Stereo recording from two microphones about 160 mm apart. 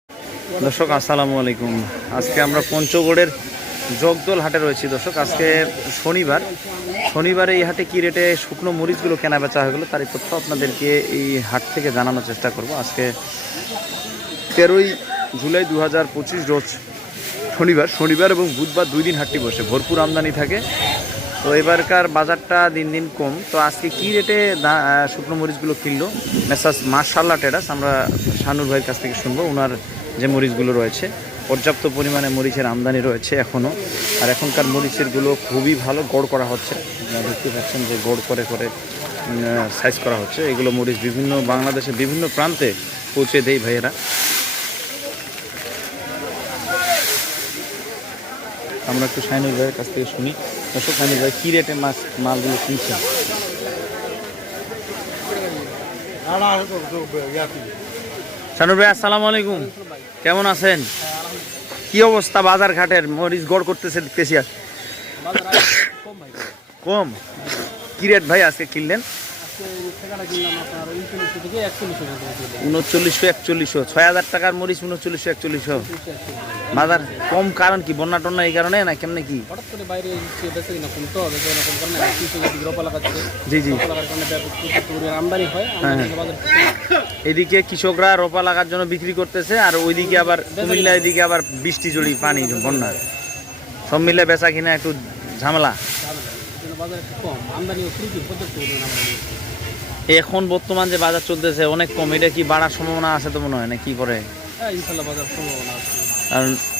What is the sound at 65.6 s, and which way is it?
Speech, 10° left (ahead or behind).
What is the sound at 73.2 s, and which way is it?
A man's voice, 25° left (ahead or behind).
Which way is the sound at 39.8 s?
5° left (ahead or behind).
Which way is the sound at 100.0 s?
30° left (ahead or behind).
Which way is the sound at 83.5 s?
15° left (ahead or behind).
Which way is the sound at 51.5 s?
25° left (ahead or behind).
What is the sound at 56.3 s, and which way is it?
Speech, 45° left (ahead or behind).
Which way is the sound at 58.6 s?
10° left (ahead or behind).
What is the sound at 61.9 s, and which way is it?
Speech, 5° left (ahead or behind).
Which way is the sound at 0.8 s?
10° left (ahead or behind).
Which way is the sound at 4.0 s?
10° left (ahead or behind).